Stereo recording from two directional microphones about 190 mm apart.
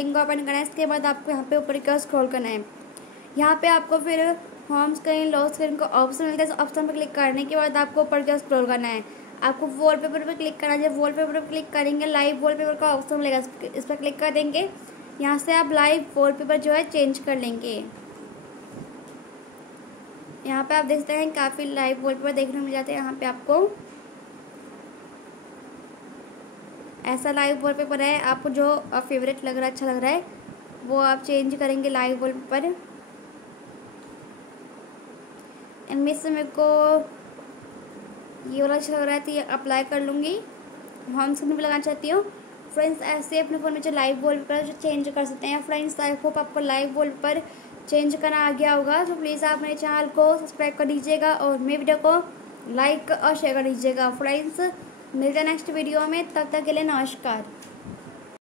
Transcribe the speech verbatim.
Link को open करना है। इसके बाद आपको यहाँ पे ऊपर की ओर स्क्रॉल करना है। यहाँ पे आपको फिर होम स्क्रीन लॉक स्क्रीन का ऑप्शन मिलता है। ऑप्शन पर क्लिक करने के बाद आपको ऊपर की ओर स्क्रॉल करना है। आपको वॉलपेपर पर क्लिक करना है। जब वॉलपेपर पर क्लिक करेंगे लाइव वॉलपेपर का ऑप्शन मिलेगा, इस पर क्लिक कर देंगे। यहाँ से आप लाइव वॉलपेपर जो है चेंज कर लेंगे। यहाँ पे आप देखते हैं काफ़ी लाइव वॉलपेपर देखने को मिल जाते हैं। यहाँ पे आपको ऐसा लाइव वॉलपेपर है, आपको जो फेवरेट लग रहा है, अच्छा लग रहा है, वो आप चेंज करेंगे लाइव वॉलपेपर। इनमें से मेरे को ये वाला अच्छा लग रहा है तो ये अप्लाई कर लूँगी। होम स्क्रीन भी लगाना चाहती हूँ। फ्रेंड्स ऐसे अपने फ़ोन में जो लाइव वॉलपेपर जो चेंज कर सकते हैं। फ्रेंड्स आई होप आपको लाइव वॉलपेपर चेंज करना आ गया होगा। तो प्लीज़ आप मेरे चैनल को सब्सक्राइब कर दीजिएगा और मेरे वीडियो को लाइक और शेयर कर दीजिएगा। फ्रेंड्स मिलते हैं नेक्स्ट वीडियो में, तब तक के लिए नमस्कार।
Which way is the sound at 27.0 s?
45° left (ahead or behind).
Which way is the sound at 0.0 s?
45° left (ahead or behind).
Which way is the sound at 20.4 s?
45° left (ahead or behind).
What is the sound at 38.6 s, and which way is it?
A woman's voice, 45° left (ahead or behind).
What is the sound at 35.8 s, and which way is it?
A woman's voice, 45° left (ahead or behind).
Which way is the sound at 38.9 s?
45° left (ahead or behind).